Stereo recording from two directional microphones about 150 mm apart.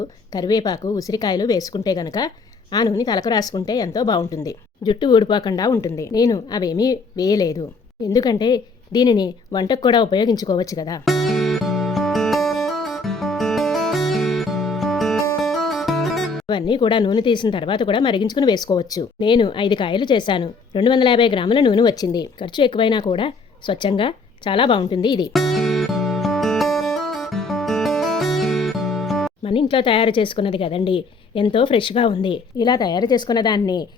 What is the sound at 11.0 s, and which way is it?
Music, centre (ahead or behind).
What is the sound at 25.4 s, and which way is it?
Music, centre (ahead or behind).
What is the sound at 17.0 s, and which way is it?
Speech, 30° left (ahead or behind).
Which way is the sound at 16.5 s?
30° left (ahead or behind).